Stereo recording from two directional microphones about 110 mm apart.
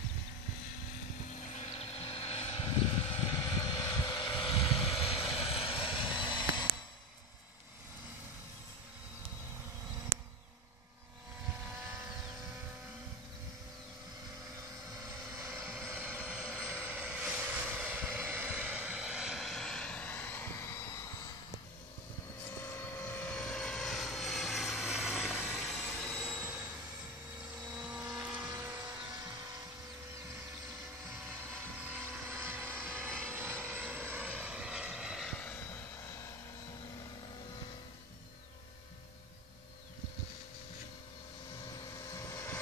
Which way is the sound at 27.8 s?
15° right (ahead or behind).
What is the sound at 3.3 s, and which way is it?
Vehicle, 40° left (ahead or behind).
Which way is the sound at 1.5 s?
75° left (ahead or behind).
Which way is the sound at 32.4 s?
20° right (ahead or behind).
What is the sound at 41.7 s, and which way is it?
Vehicle, 25° left (ahead or behind).